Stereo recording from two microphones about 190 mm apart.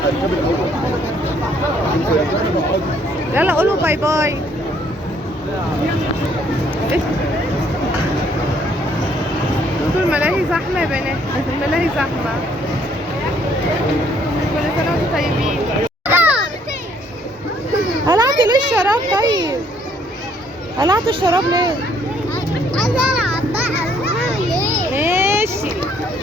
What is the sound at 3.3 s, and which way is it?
Speech, 10° right (ahead or behind).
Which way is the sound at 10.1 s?
5° right (ahead or behind).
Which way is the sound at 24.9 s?
15° right (ahead or behind).